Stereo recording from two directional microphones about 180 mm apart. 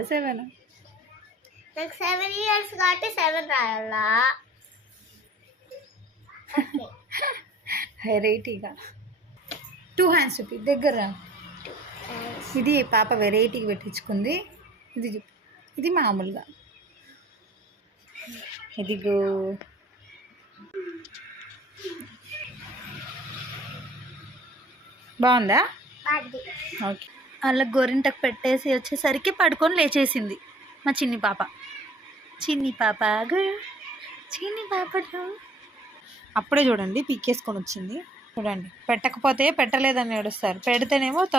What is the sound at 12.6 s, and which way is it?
A woman's voice, 65° right (ahead or behind).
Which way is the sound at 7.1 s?
55° right (ahead or behind).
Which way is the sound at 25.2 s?
25° right (ahead or behind).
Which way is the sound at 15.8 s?
60° right (ahead or behind).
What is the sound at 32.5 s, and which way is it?
A woman's voice, 5° right (ahead or behind).